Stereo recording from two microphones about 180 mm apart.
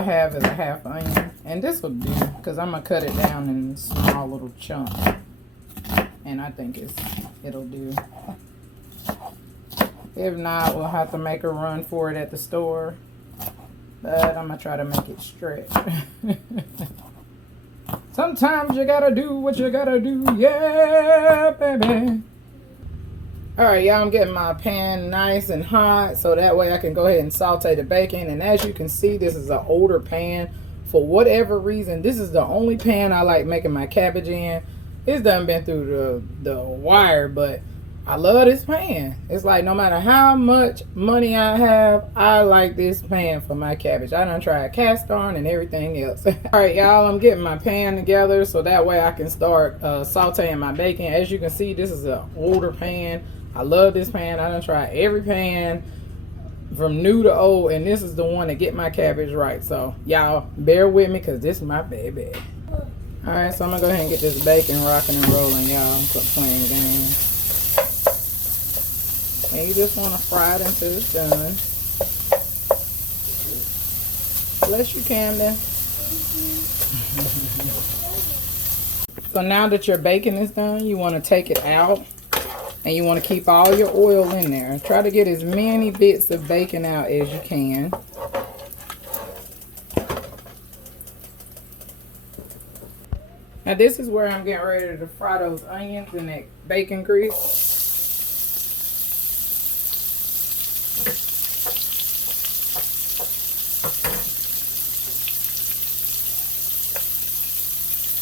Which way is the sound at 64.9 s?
50° left (ahead or behind).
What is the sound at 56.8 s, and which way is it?
Speech, 40° left (ahead or behind).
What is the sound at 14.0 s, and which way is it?
Speech, 20° left (ahead or behind).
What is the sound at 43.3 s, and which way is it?
Speech, 40° right (ahead or behind).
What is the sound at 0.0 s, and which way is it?
A man's voice, 15° left (ahead or behind).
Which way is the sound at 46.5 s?
45° left (ahead or behind).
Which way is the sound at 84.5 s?
55° left (ahead or behind).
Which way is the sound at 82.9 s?
55° left (ahead or behind).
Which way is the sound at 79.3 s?
40° left (ahead or behind).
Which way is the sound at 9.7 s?
20° left (ahead or behind).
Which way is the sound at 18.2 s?
20° left (ahead or behind).